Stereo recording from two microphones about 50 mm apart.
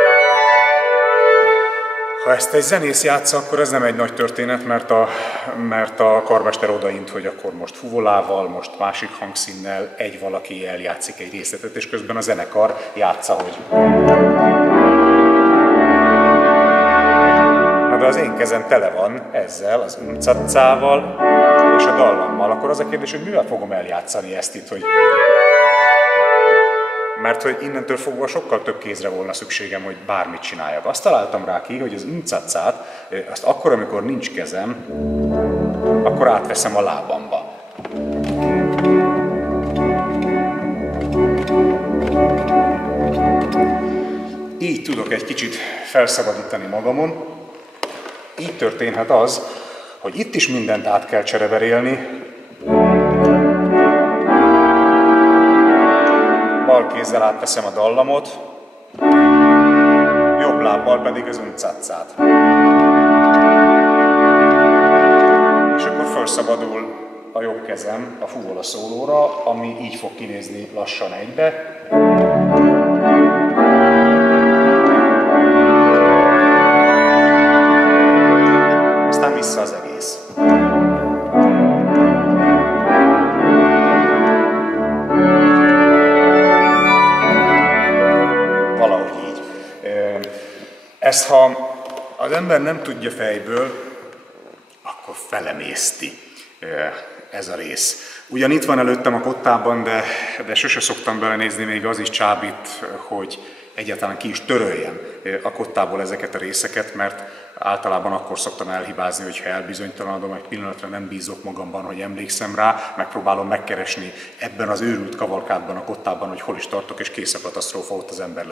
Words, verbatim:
Ha ezt egy zenész játsza, akkor ez nem egy nagy történet, mert a, mert a karmester odaint, hogy akkor most fuvolával, most másik hangszínnel egy valaki eljátszik egy részletet, és közben a zenekar játsza, hogy... Na de az én kezem tele van ezzel, az umcacával és a dallammal, akkor az a kérdés, hogy mivel fogom eljátszani ezt itt, hogy... Mert hogy innentől fogva sokkal több kézre volna szükségem, hogy bármit csináljak. Azt találtam rá ki, hogy az umcacát, azt akkor, amikor nincs kezem, akkor átveszem a lábamba. Így tudok egy kicsit felszabadítani magamon. Így történhet az, hogy itt is mindent át kell csereberélni, bal kézzel átveszem a dallamot, jobb lábbal pedig az umcacát. És akkor felszabadul a jobb kezem a fuvola szólóra, ami így fog kinézni lassan egybe. Aztán vissza az egész. Ezt, ha az ember nem tudja fejből, akkor felemészti ez a rész. Ugyan itt van előttem a kottában, de, de sose szoktam belenézni, még az is csábít, hogy egyáltalán ki is töröljem a kottából ezeket a részeket, mert általában akkor szoktam elhibázni, hogyha elbizonytalanodom, egy pillanatra nem bízok magamban, hogy emlékszem rá, megpróbálom megkeresni ebben az őrült kavalkádban, a kottában, hogy hol is tartok, és kész a katasztrófa, ott az ember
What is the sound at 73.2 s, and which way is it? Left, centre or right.
Music, centre.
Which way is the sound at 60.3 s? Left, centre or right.
Centre.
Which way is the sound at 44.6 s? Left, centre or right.
Centre.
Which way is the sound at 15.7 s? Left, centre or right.
Centre.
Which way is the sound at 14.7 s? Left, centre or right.
Centre.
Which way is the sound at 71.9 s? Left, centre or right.
Centre.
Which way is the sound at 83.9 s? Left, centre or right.
Centre.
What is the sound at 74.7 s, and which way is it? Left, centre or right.
Music, centre.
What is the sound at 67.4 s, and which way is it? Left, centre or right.
Speech, centre.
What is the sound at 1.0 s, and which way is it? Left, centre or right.
Music, centre.